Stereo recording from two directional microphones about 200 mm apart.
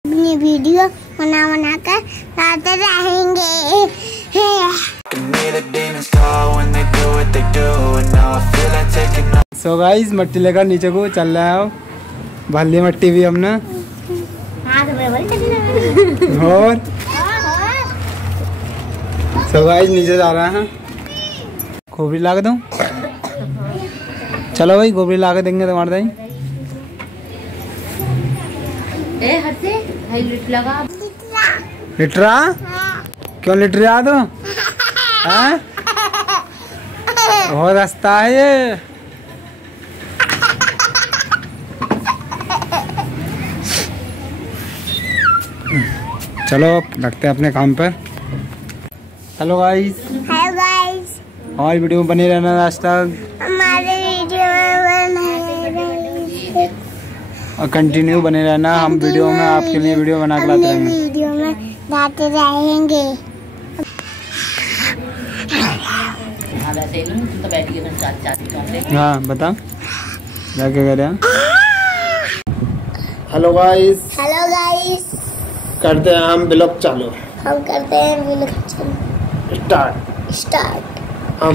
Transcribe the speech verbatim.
अपनी वीडियो बना बना कर लाते रहेंगे। सो गाइस मट्टी लेकर नीचे को चल रहा है, भल्ली मट्टी भी हमने और सो गाइस नीचे जा रहा है। गोबरी ला के दूं? चलो भाई गोबरी ला के देंगे तुम्हारे दाई। ए हटे हाई लिट लगा। लिटरा? क्यों लिट रहा तो? हैं? बहुत रास्ता है ये। चलो लगते हैं अपने काम पर। Hello guys. Hello guys. हमारी वीडियो में बने रहना रास्ता। हमारे वीडियो में बने और कंटिन्यू बने रहना। हम वीडियो में आपके लिए वीडियो बना के लाते रहेंगे। वीडियो में लाते रहेंगे। हाँ बता क्या क्या कर रहे हैं। Hello guys. Hello guys. करते हैं हम ब्लॉग चालू। हम करते हैं ब्लॉग चालू। Start start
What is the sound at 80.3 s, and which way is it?
A child's voice, 20° left (ahead or behind).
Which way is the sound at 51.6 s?
5° left (ahead or behind).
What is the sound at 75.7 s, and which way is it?
Speech, 5° left (ahead or behind).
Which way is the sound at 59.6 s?
15° left (ahead or behind).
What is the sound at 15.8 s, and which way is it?
A child's voice, 15° left (ahead or behind).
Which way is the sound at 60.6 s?
15° left (ahead or behind).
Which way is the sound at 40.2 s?
10° left (ahead or behind).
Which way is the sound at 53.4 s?
10° left (ahead or behind).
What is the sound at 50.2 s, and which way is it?
Child singing, 10° left (ahead or behind).